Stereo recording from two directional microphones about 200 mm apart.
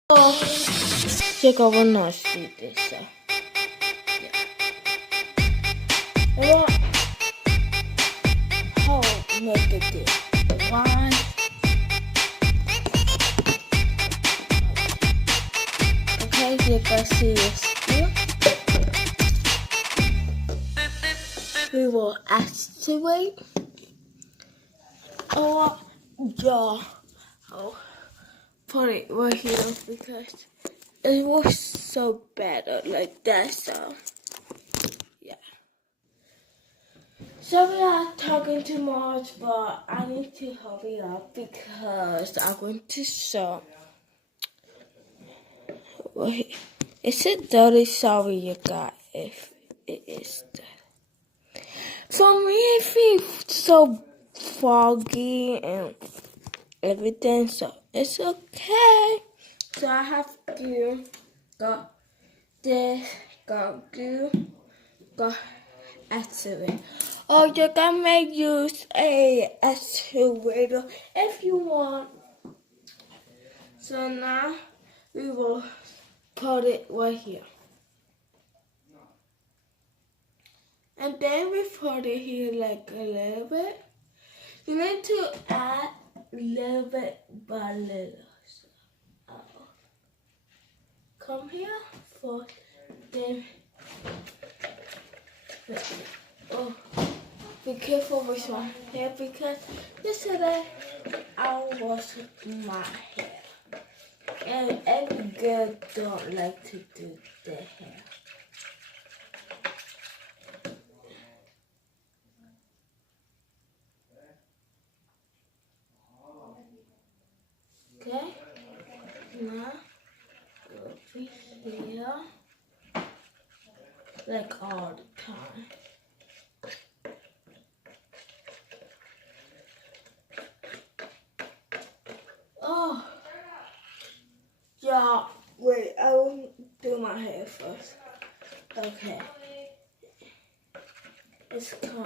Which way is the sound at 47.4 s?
30° right (ahead or behind).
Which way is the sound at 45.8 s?
30° right (ahead or behind).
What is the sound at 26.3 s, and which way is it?
Speech, 35° right (ahead or behind).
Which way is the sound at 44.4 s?
30° right (ahead or behind).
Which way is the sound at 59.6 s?
50° right (ahead or behind).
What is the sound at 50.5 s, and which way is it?
Whispering, 30° right (ahead or behind).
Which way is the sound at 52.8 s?
25° right (ahead or behind).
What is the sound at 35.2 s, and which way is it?
Whispering, 45° right (ahead or behind).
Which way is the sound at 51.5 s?
40° right (ahead or behind).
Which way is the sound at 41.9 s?
55° right (ahead or behind).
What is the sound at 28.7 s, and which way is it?
A woman's voice, 45° right (ahead or behind).